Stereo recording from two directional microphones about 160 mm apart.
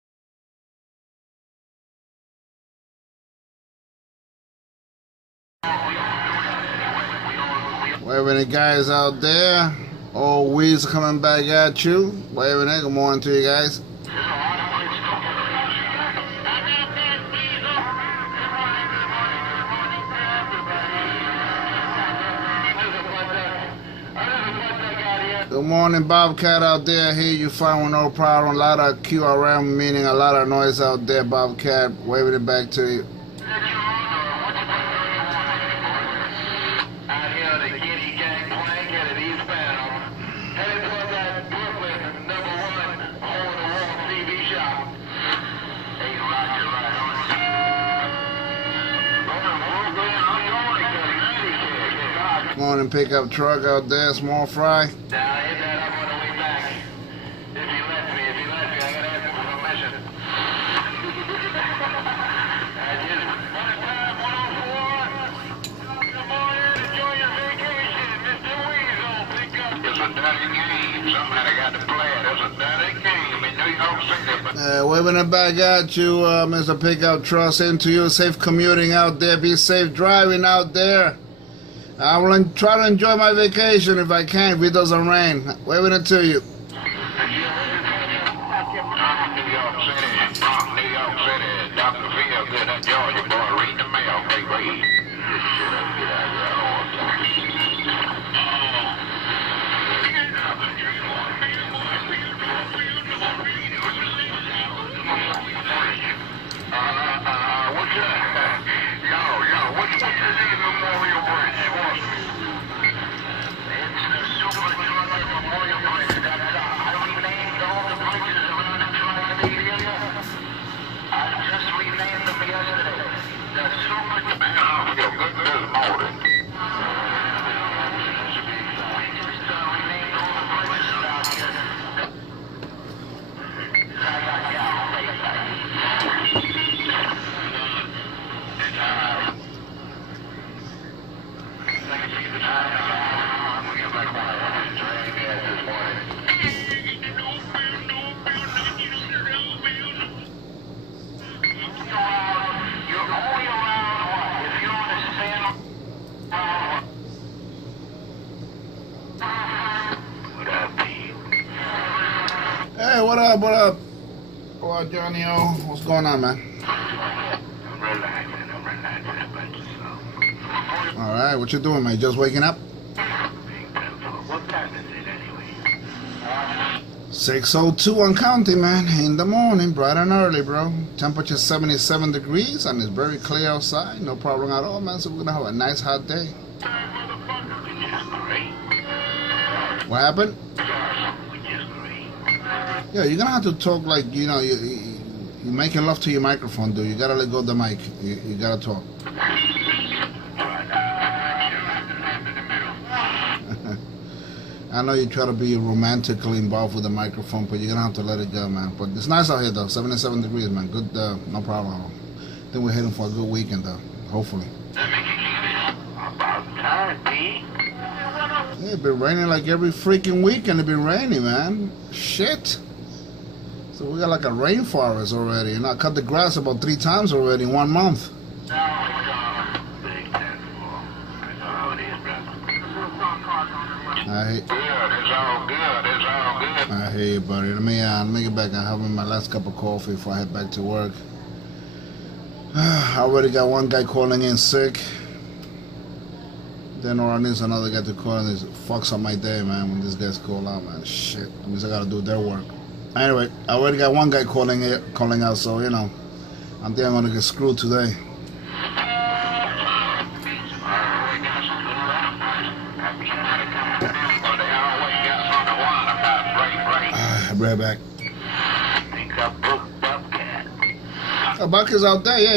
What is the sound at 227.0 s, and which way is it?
Speech, 35° right (ahead or behind).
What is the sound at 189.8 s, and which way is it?
A man's voice, 35° right (ahead or behind).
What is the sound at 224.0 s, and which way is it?
A man's voice, 35° right (ahead or behind).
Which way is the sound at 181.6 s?
35° right (ahead or behind).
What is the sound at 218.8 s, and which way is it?
A man's voice, 35° right (ahead or behind).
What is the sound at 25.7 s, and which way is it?
Speech, 35° right (ahead or behind).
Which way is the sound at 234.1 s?
35° right (ahead or behind).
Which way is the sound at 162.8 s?
40° right (ahead or behind).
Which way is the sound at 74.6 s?
35° right (ahead or behind).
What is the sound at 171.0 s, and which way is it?
Speech, 40° right (ahead or behind).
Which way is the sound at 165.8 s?
50° right (ahead or behind).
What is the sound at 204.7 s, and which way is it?
A man's voice, 35° right (ahead or behind).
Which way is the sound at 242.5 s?
35° right (ahead or behind).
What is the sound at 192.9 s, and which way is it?
A man's voice, 40° right (ahead or behind).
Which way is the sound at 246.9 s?
35° right (ahead or behind).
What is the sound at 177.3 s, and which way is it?
Speech, 35° right (ahead or behind).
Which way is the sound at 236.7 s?
35° right (ahead or behind).